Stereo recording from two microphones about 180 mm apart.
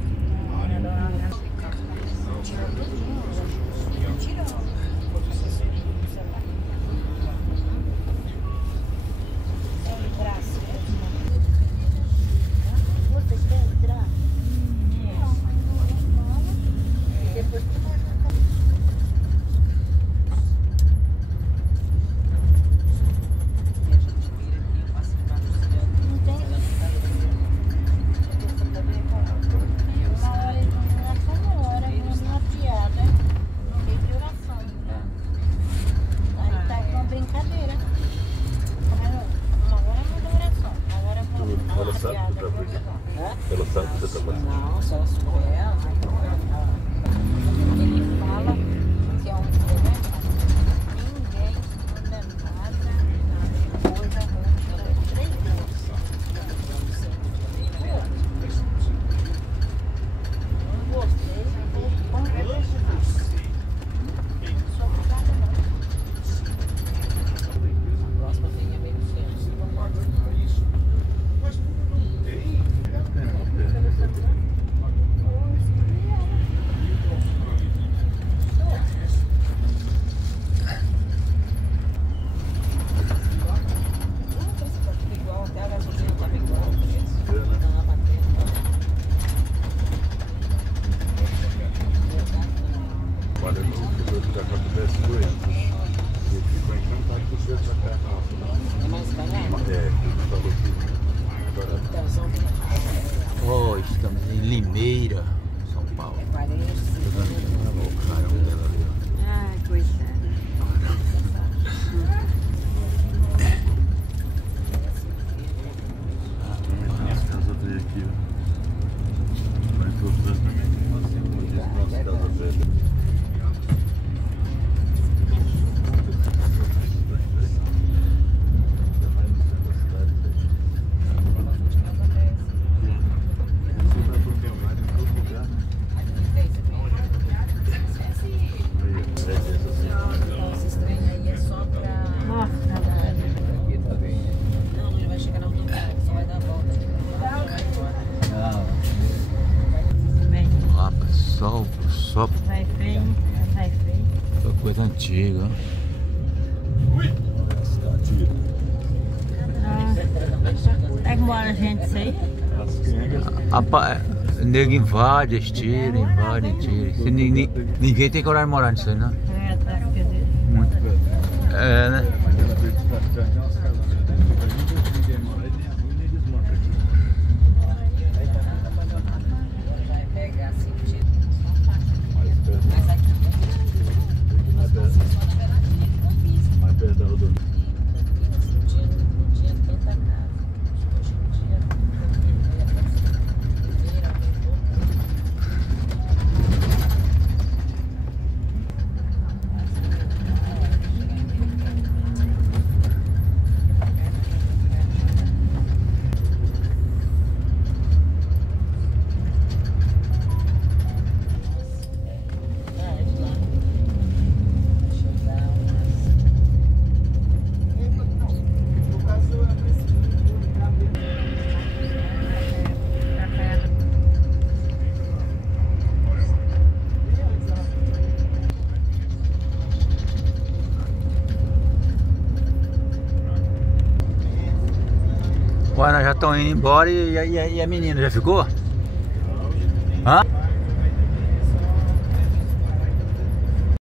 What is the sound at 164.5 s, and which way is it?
Speech, 5° right (ahead or behind).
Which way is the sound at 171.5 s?
Centre (ahead or behind).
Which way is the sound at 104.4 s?
25° right (ahead or behind).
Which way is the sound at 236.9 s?
15° right (ahead or behind).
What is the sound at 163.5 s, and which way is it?
Speech, 10° left (ahead or behind).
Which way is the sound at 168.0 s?
20° right (ahead or behind).